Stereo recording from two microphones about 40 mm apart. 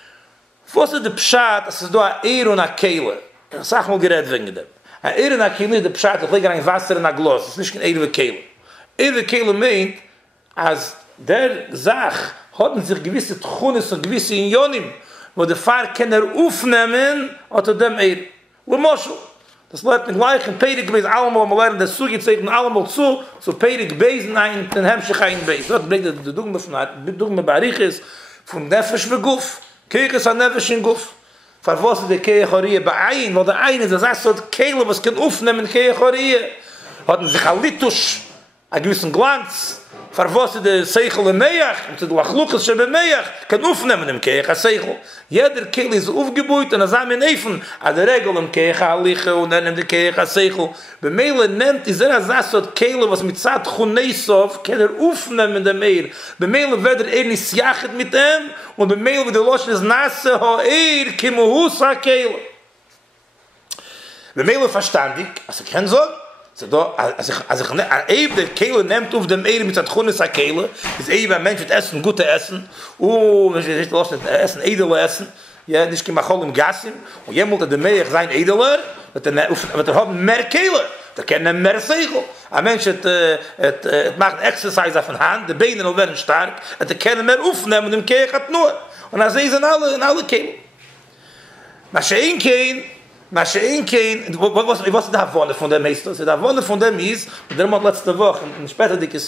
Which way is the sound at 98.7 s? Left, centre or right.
Centre.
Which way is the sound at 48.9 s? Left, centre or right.
Centre.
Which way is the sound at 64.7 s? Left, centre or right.
Right.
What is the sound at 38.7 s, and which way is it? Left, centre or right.
Speech, right.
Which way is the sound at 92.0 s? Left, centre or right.
Centre.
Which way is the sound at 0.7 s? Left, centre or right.
Centre.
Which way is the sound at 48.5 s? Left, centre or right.
Right.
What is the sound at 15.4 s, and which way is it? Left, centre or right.
A man's voice, centre.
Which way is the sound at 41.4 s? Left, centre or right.
Centre.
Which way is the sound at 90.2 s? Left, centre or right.
Centre.